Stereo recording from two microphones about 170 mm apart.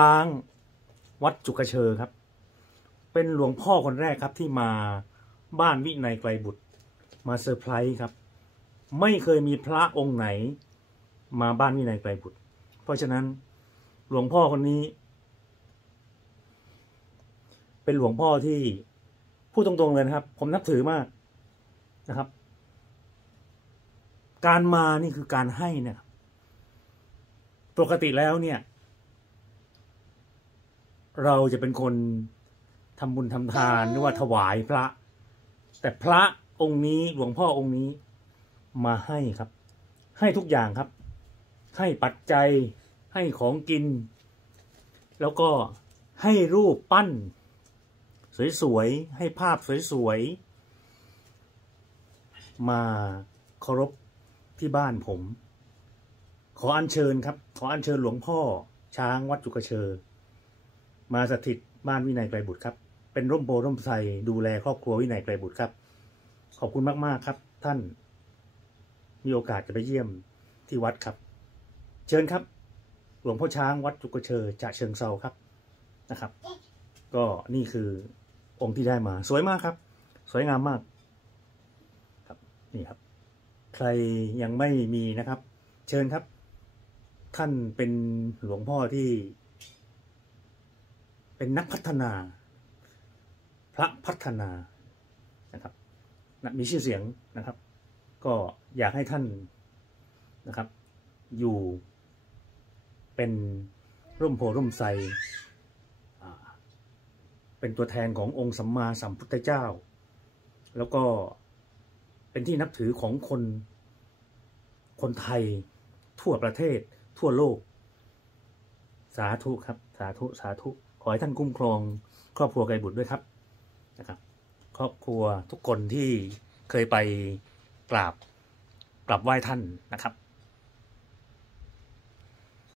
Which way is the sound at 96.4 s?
15° left (ahead or behind).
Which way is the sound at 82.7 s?
20° left (ahead or behind).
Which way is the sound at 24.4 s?
15° left (ahead or behind).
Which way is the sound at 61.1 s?
15° left (ahead or behind).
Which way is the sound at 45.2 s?
15° left (ahead or behind).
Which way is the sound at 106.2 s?
15° left (ahead or behind).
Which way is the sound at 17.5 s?
15° left (ahead or behind).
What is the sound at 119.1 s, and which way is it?
Speech, 15° left (ahead or behind).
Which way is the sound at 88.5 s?
15° left (ahead or behind).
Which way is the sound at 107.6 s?
15° left (ahead or behind).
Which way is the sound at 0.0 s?
15° left (ahead or behind).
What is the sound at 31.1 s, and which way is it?
Speech, 15° left (ahead or behind).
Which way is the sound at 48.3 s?
15° left (ahead or behind).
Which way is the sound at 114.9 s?
15° left (ahead or behind).